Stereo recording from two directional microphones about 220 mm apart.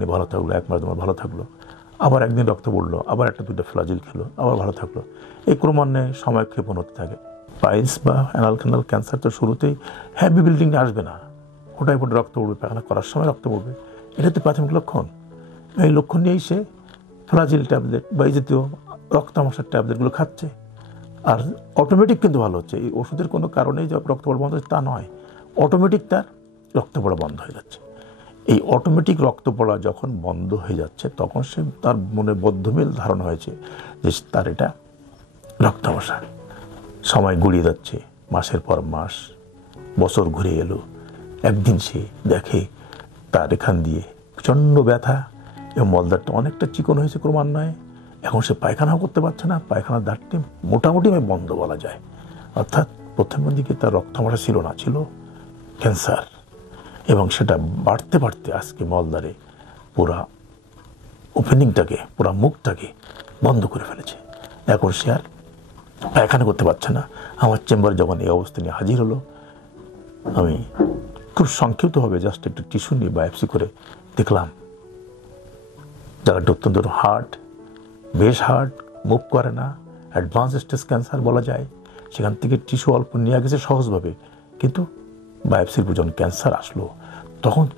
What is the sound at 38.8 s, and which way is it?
Speech, 20° left (ahead or behind).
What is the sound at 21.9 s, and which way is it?
Speech, 10° left (ahead or behind).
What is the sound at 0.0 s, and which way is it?
Speech, 10° left (ahead or behind).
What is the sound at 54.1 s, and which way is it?
Speech, 5° left (ahead or behind).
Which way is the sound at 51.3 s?
25° left (ahead or behind).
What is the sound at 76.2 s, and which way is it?
Speech, 10° left (ahead or behind).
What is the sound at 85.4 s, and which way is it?
Speech, 10° left (ahead or behind).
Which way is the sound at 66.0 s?
10° left (ahead or behind).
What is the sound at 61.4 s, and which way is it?
Speech, 10° left (ahead or behind).